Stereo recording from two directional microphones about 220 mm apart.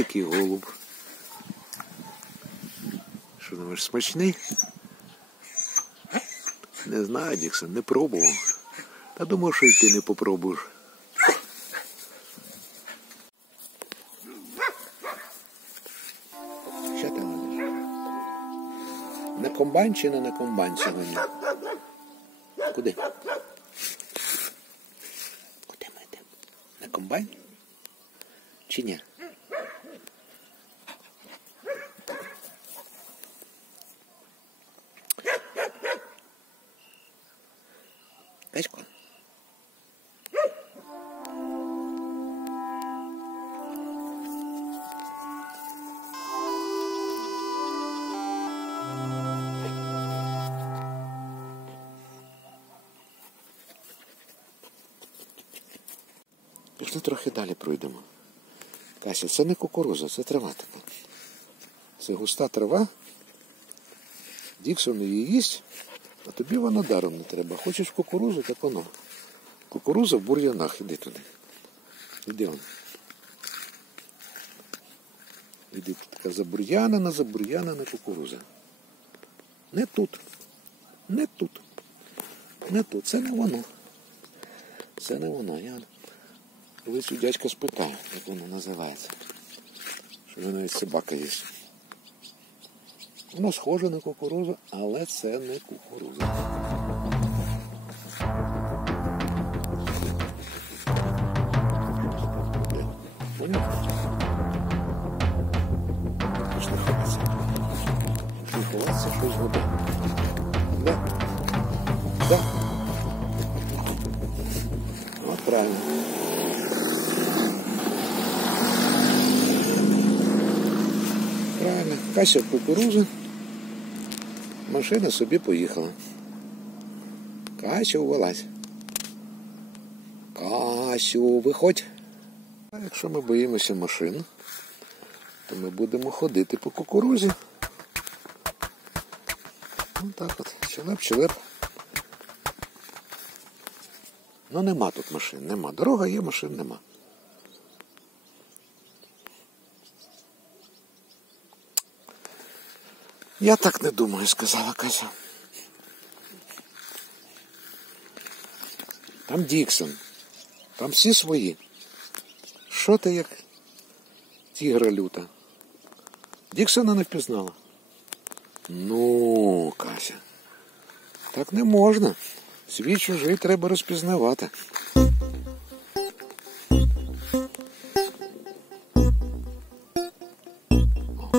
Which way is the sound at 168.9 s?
40° right (ahead or behind).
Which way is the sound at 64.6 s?
30° right (ahead or behind).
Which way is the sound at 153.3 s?
20° right (ahead or behind).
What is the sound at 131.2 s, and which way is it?
Speech, 25° right (ahead or behind).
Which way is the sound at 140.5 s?
20° right (ahead or behind).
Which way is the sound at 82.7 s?
40° right (ahead or behind).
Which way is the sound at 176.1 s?
45° left (ahead or behind).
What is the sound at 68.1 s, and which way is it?
Speech, 35° right (ahead or behind).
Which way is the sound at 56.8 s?
30° right (ahead or behind).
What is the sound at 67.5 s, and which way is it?
Speech, 45° right (ahead or behind).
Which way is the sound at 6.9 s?
Centre (ahead or behind).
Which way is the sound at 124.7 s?
35° right (ahead or behind).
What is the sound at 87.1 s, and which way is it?
Speech, 35° right (ahead or behind).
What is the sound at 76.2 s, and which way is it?
Speech, 30° right (ahead or behind).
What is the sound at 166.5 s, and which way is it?
Speech, 30° right (ahead or behind).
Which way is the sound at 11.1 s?
45° left (ahead or behind).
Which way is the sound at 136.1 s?
25° right (ahead or behind).